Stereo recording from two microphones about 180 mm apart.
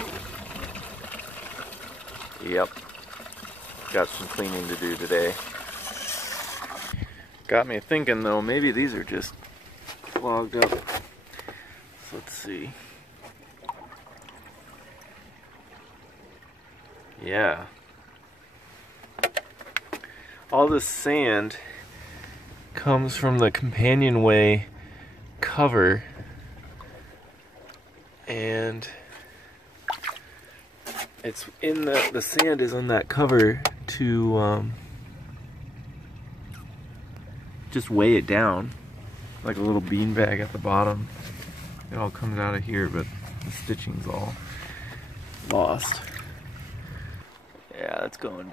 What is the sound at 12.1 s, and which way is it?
Speech, 10° left (ahead or behind).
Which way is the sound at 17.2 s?
5° left (ahead or behind).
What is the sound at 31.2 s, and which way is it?
Speech, centre (ahead or behind).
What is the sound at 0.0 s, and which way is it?
Water, 5° left (ahead or behind).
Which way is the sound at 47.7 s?
5° left (ahead or behind).